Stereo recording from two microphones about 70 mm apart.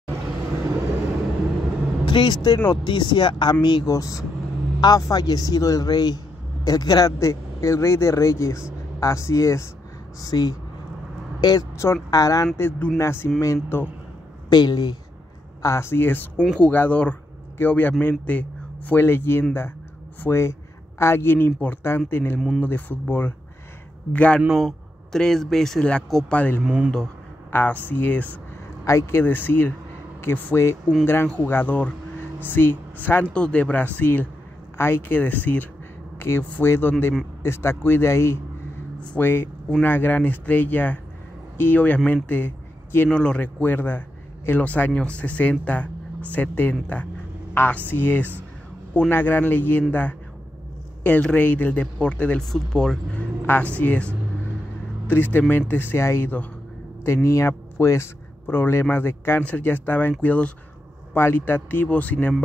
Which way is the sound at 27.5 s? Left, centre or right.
Left.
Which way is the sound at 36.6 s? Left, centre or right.
Left.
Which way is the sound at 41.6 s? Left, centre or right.
Left.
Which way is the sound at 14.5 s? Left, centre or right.
Left.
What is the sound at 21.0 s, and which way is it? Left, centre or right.
Speech, left.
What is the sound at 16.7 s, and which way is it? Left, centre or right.
Speech, left.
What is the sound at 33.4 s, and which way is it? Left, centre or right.
Speech, centre.